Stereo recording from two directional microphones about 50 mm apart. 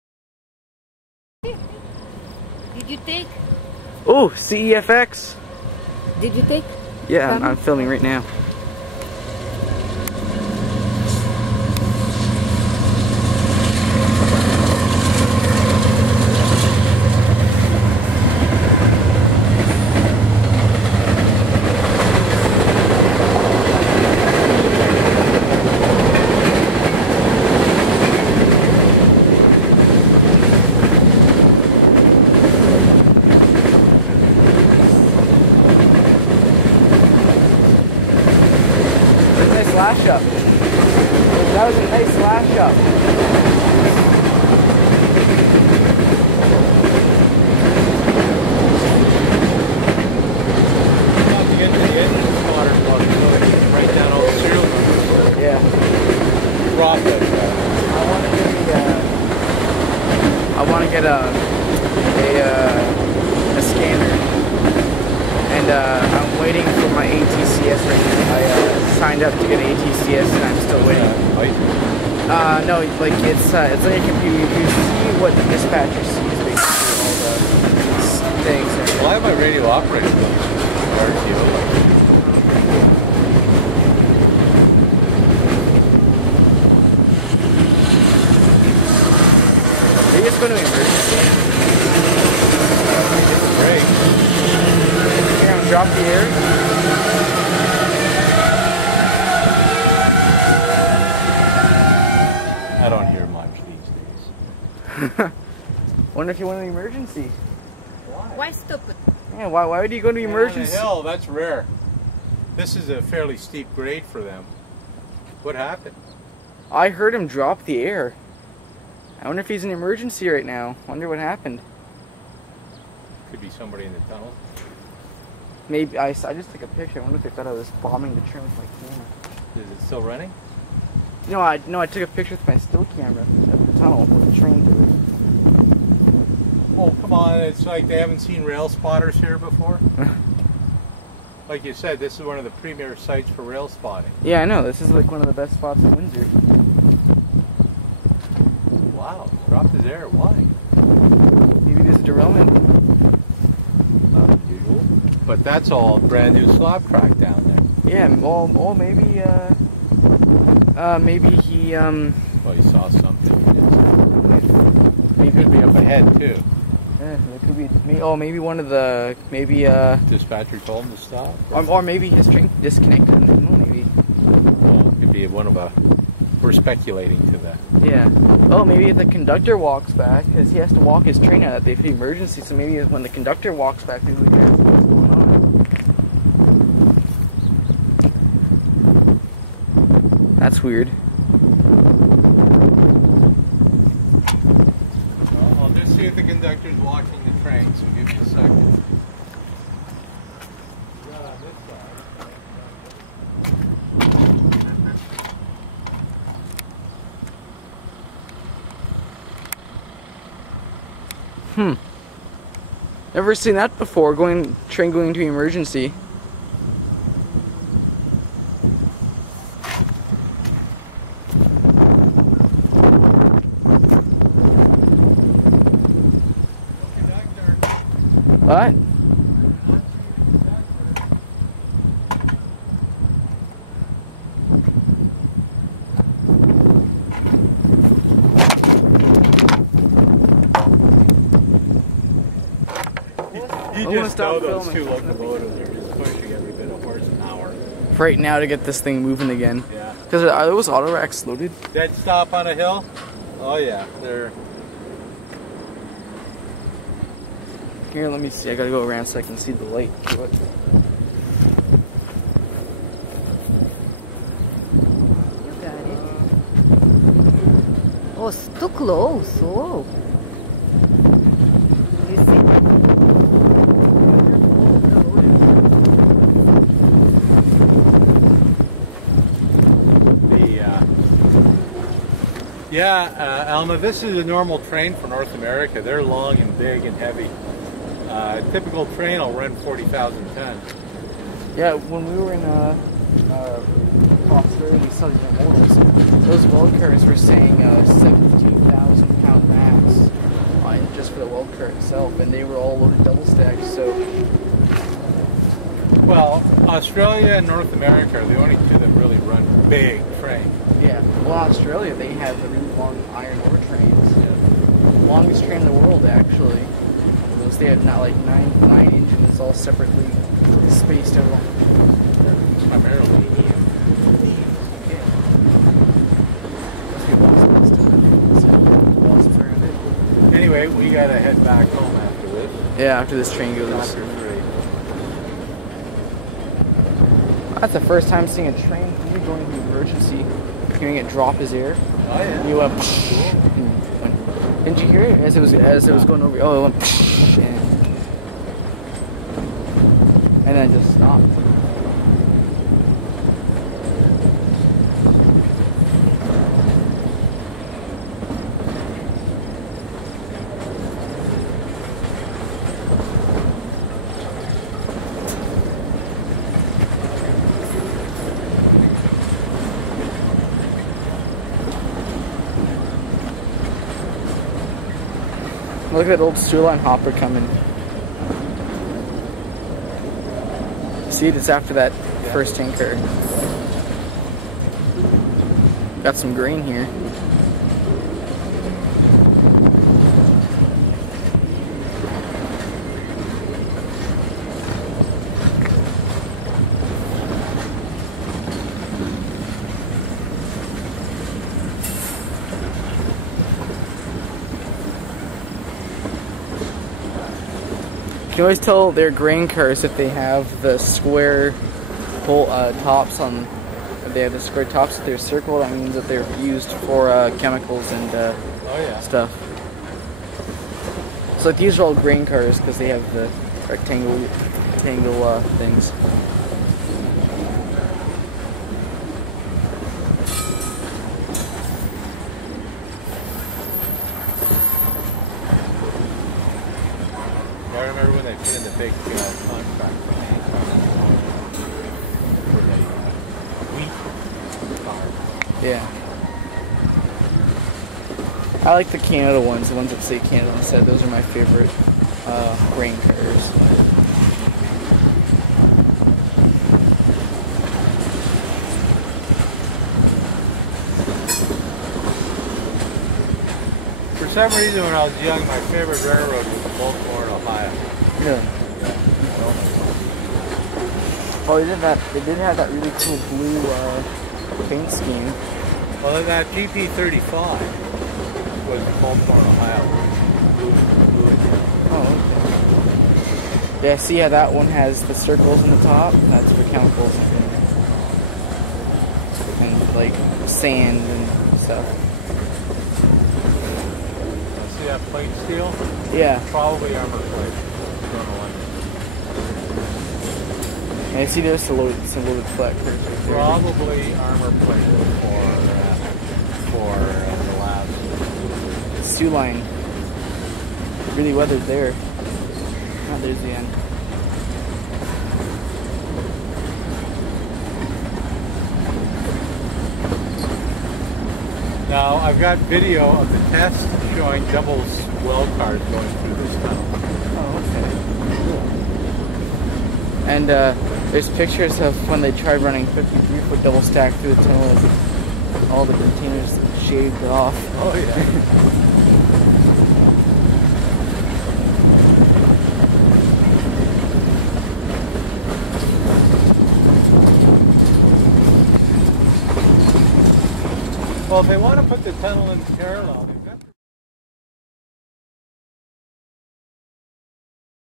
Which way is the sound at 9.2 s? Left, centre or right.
Centre.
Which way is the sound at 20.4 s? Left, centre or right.
Centre.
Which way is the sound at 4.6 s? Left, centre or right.
Left.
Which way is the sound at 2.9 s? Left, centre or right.
Left.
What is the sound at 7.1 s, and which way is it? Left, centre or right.
Speech, left.